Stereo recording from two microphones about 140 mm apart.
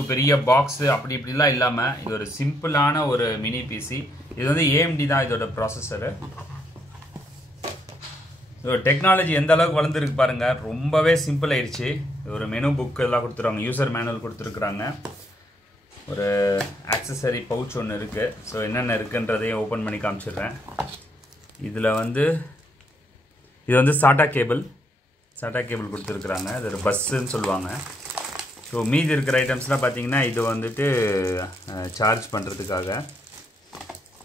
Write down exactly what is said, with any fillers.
பெரிய பாக்ஸ் அப்படி இப்படிலாம் இல்லாமல் இது ஒரு சிம்பிளான ஒரு மினி பிசி. இது வந்து A M D தான் இதோட ப்ராசஸரு. இதோட டெக்னாலஜி எந்த அளவுக்கு வளர்ந்துருக்கு பாருங்கள். ரொம்பவே சிம்பிள் ஆயிடுச்சு. ஒரு மெனு புக் எல்லாம் கொடுத்துருவாங்க, யூசர் மேனுவல் கொடுத்துருக்குறாங்க, ஒரு ஆக்சசரி பவுச் ஒன்று இருக்குது. ஸோ என்னென்ன இருக்குன்றதையும் ஓப்பன் பண்ணி காமிச்சிடுறேன். இதில் வந்து இது வந்து சாட்டா கேபிள் சாட்டா கேபிள் கொடுத்துருக்குறாங்க. இது ஒரு பஸ்ஸுன்னு சொல்லுவாங்க. ஸோ மீதி இருக்கிற ஐட்டம்ஸ்லாம் பார்த்தீங்கன்னா இது வந்துட்டு சார்ஜ் பண்ணுறதுக்காக.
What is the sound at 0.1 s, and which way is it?
Speech, 20° left (ahead or behind).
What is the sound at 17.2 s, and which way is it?
Speech, 20° left (ahead or behind).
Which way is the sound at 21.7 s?
10° left (ahead or behind).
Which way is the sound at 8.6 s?
15° left (ahead or behind).